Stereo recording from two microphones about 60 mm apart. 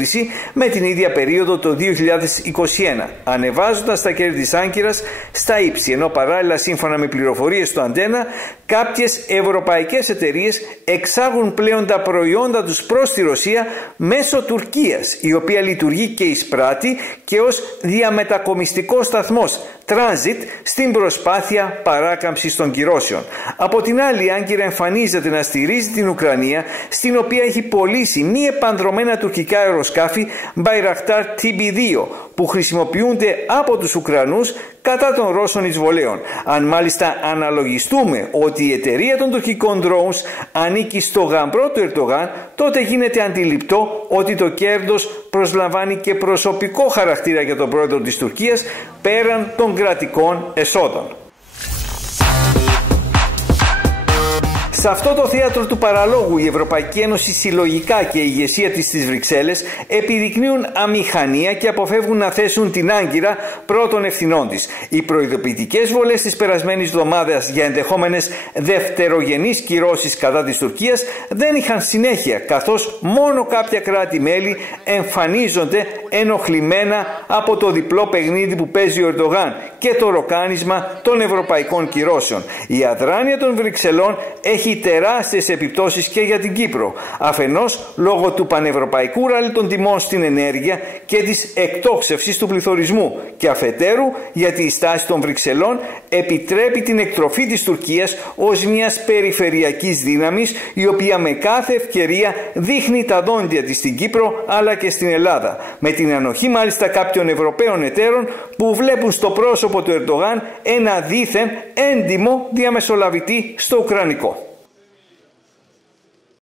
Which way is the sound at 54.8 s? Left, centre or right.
Left.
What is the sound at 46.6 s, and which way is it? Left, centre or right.
Speech, left.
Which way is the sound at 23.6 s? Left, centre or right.
Left.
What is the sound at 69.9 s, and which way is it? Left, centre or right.
Speech, left.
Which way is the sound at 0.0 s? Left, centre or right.
Left.